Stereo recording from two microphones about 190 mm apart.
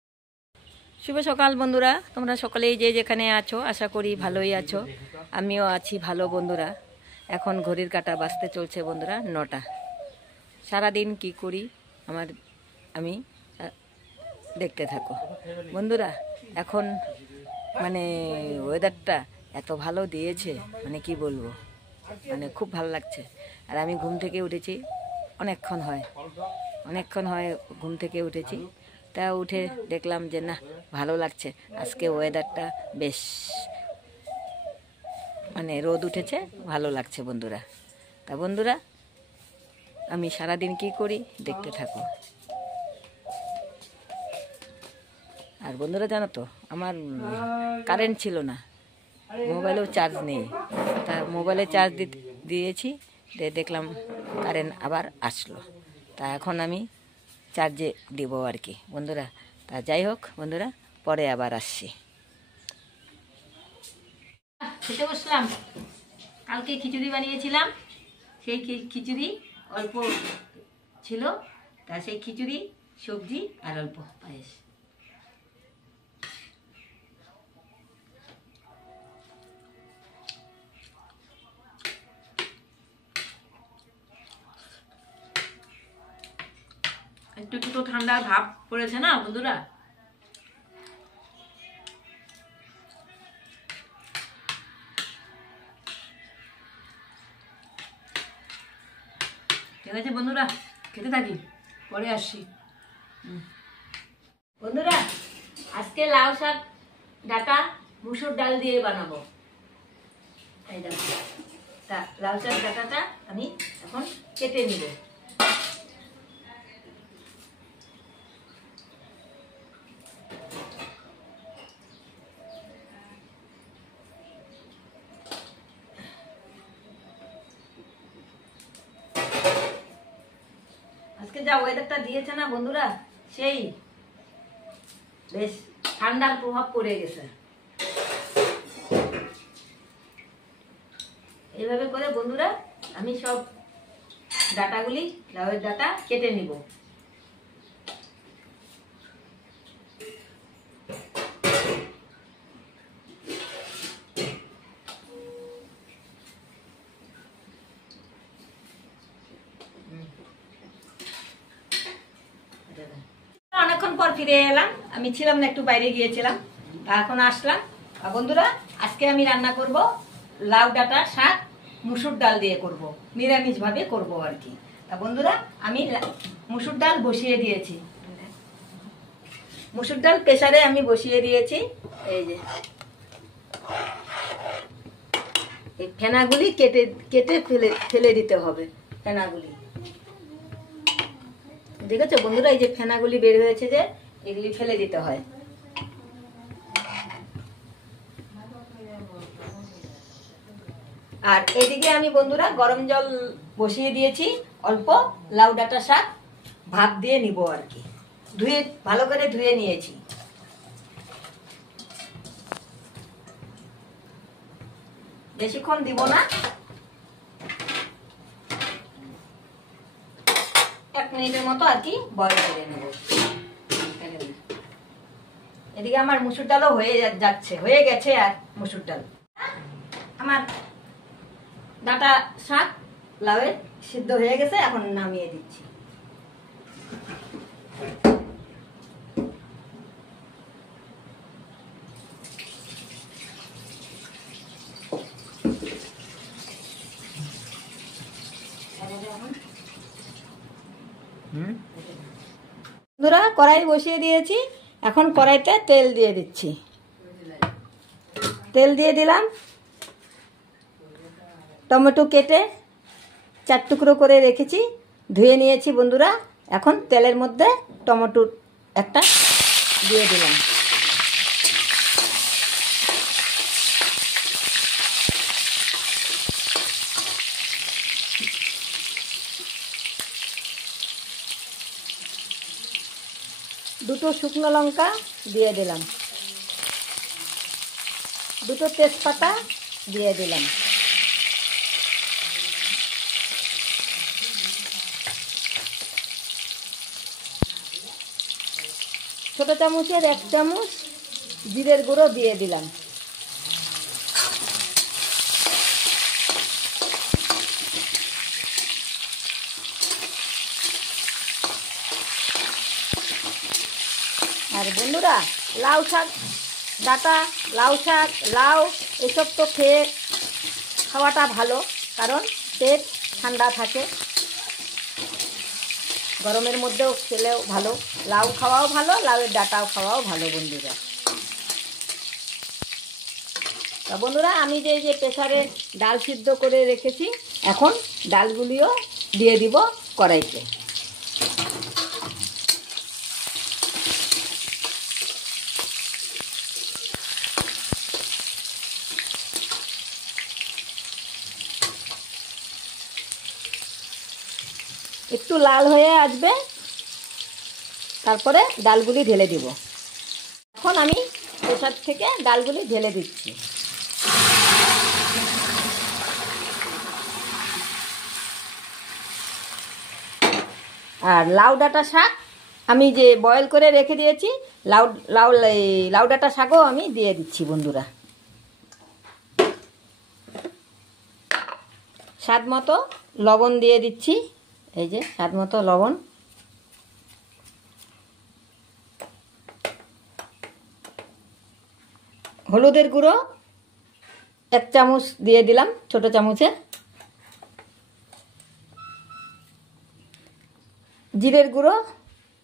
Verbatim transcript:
শুভ সকাল বন্ধুরা, তোমরা সকলেই যে যেখানে আছো আশা করি ভালোই আছো। আমিও আছি ভালো বন্ধুরা। এখন ঘড়ির কাঁটা বাজতে চলছে বন্ধুরা নটা। সারাদিন কি করি আমার আমি দেখতে থাকো বন্ধুরা। এখন মানে ওয়েদারটা এত ভালো দিয়েছে, মানে কি বলবো, মানে খুব ভালো লাগছে। আর আমি ঘুম থেকে উঠেছি অনেকক্ষণ হয় অনেকক্ষণ হয় ঘুম থেকে উঠেছি। তা উঠে দেখলাম যে না ভালো লাগছে, আজকে ওয়েদারটা বেশ মানে রোদ উঠেছে, ভালো লাগছে বন্ধুরা। তা বন্ধুরা আমি সারাদিন কি করি দেখতে থাকো। আর বন্ধুরা জানো তো আমার কারেন্ট ছিল না, মোবাইলেও চার্জ নেই। তা মোবাইলে চার্জ দিয়েছি, দেখলাম কারেন্ট আবার আসলো। তা এখন আমি চার্জে দিব আর কি বন্ধুরা। তা যাই হোক বন্ধুরা, পরে আবার আসছি। খেতে বসলাম। কালকে খিচুড়ি বানিয়েছিলাম, সেই খিচুড়ি অল্প ছিল। তা সেই খিচুড়ি, সবজি আর অল্প পায়েস। একটু একটু তো ঠান্ডার ভাব পড়েছে না বন্ধুরা। ঠিক আছে বন্ধুরা, খেতে থাকি, পরে আসছি বন্ধুরা। আজকে লাউ শাক ডাটা মুসুর ডাল দিয়ে বানাবো। এই দেখো, তা লাউ শাক ডাটাটা আমি এখন কেটে নিব। আজকে যা ওয়েদারটা দিয়েছে না বন্ধুরা, সেই বেশ ঠান্ডার প্রভাব পড়ে গেছে। এইভাবে করে বন্ধুরা আমি সব ডাটাগুলি, লাউয়ের ডাটা কেটে নিব। অনেকক্ষণ পর ফিরে এলাম, আমি ছিলাম না, একটু বাইরে গিয়েছিলাম। তা এখন আসলাম বন্ধুরা। আজকে আমি রান্না করব লাউ ডাটা শাক মুসুর ডাল দিয়ে করব, নিরামিষ ভাবে করব আর কি। তা বন্ধুরা আমি মুসুর ডাল বসিয়ে দিয়েছি, মুসুর ডাল প্রেসারে আমি বসিয়ে দিয়েছি। এই যে এই ফেনাগুলি কেটে কেটে ফেলে ফেলে দিতে হবে। ফেনাগুলি দেখেছো বন্ধুরা, এই যে ফেনাগুলি বের হয়েছে যে, এগুলি ফেলে দিতে হয়। আর এদিকে আমি বন্ধুরা গরম জল বসিয়ে দিয়েছি, অল্প লাউ ডাটা শাক ভাত দিয়ে নিব আর কি। ধুয়ে ভালো করে ধুয়ে নিয়েছি। বেশিক্ষণ দিব না। এক মিনিটের মতো আর কি বয়ল করে নেব। এদিকে আমার মুসুর ডালও হয়ে যাচ্ছে, হয়ে গেছে। আর মুসুর ডাল আমার ডাটা শাক লাউয়ের সিদ্ধ হয়ে গেছে, এখন নামিয়ে দিচ্ছি। বন্ধুরা কড়াই বসিয়ে দিয়েছি, এখন কড়াইতে তেল দিয়ে দিচ্ছি। তেল দিয়ে দিলাম, টমেটো কেটে চার টুকরো করে রেখেছি, ধুয়ে নিয়েছি বন্ধুরা। এখন তেলের মধ্যে টমেটো একটা দিয়ে দিলাম। দুটো শুকনো লঙ্কা দিয়ে দিলাম, দুটো তেজপাতা দিয়ে দিলাম, ছোট চামচের এক চামচ জিরের গুঁড়ো দিয়ে দিলাম, আর বন্ধুরা লাউ শাক ডাটা লাউ শাক লাউ এসব তো খেয়ে খাওয়াটা ভালো, কারণ পেট ঠান্ডা থাকে, গরমের মধ্যেও খেলেও ভালো, লাউ খাওয়াও ভালো, লাউয়ের ডাটাও খাওয়াও ভালো বন্ধুরা। তা বন্ধুরা আমি যে যে প্রেসারে ডাল সিদ্ধ করে রেখেছি, এখন ডালগুলিও দিয়ে দিব কড়াইতে। একটু লাল হয়ে আসবে, তারপরে ডালগুলি ঢেলে দিব। এখন আমি প্রেসার থেকে ডালগুলি ঢেলে দিচ্ছি। আর লাউ ডাঁটা শাক আমি যে বয়েল করে রেখে দিয়েছি, লাউ লাউ লাউ ডাঁটা শাকও আমি দিয়ে দিচ্ছি বন্ধুরা। স্বাদ মতো লবণ দিয়ে দিচ্ছি, এই যে স্বাদ মতো লবণ। হলুদের গুঁড়ো এক চামচ দিয়ে দিলাম, ছোট চামচে। জিরের গুঁড়ো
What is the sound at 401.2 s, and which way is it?
A woman's voice, 15° right (ahead or behind).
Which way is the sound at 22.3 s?
5° right (ahead or behind).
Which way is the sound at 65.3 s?
Centre (ahead or behind).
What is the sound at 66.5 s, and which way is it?
A woman's voice, centre (ahead or behind).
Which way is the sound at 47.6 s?
5° right (ahead or behind).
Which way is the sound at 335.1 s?
30° right (ahead or behind).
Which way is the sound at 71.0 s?
5° left (ahead or behind).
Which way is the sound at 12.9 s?
10° right (ahead or behind).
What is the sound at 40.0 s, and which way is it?
Speech, 5° right (ahead or behind).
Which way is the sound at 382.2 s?
25° right (ahead or behind).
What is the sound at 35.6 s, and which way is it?
Speech, 5° right (ahead or behind).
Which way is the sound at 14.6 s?
10° right (ahead or behind).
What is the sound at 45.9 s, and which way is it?
Speech, 5° right (ahead or behind).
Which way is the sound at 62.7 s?
5° left (ahead or behind).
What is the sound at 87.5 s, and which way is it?
Speech, centre (ahead or behind).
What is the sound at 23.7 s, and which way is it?
Speech, 10° right (ahead or behind).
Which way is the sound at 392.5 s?
45° right (ahead or behind).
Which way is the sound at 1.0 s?
10° right (ahead or behind).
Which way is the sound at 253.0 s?
20° right (ahead or behind).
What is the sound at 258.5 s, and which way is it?
Speech, 20° right (ahead or behind).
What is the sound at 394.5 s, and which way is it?
A woman's voice, 20° right (ahead or behind).